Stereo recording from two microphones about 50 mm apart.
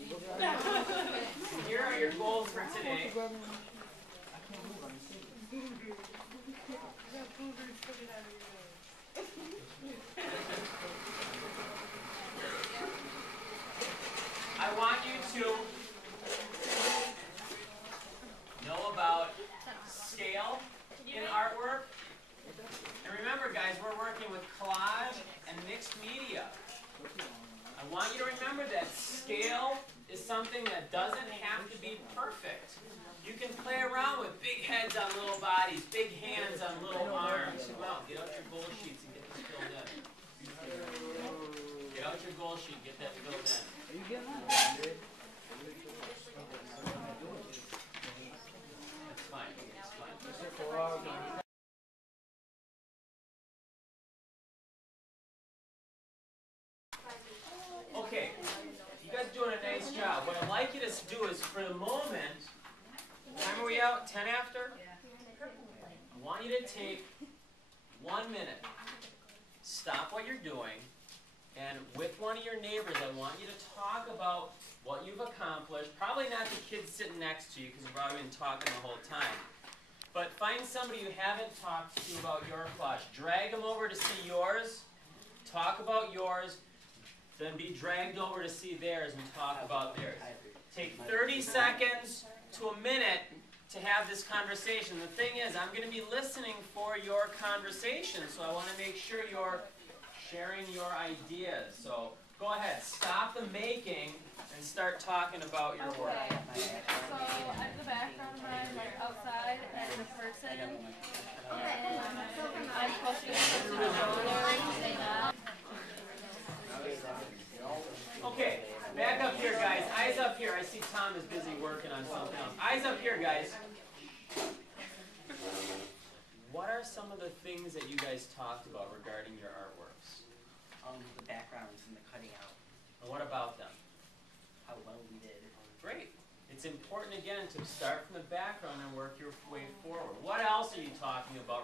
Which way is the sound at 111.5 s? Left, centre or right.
Left.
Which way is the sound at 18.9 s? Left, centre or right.
Centre.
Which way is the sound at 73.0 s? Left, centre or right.
Centre.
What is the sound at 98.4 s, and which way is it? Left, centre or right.
A woman's voice, centre.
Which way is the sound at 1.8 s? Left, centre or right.
Centre.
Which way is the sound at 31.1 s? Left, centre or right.
Centre.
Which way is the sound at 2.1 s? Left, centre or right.
Centre.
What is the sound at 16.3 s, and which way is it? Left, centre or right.
Sewing machine, left.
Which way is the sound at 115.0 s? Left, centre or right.
Left.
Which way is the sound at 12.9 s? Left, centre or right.
Right.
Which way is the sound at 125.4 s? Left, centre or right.
Left.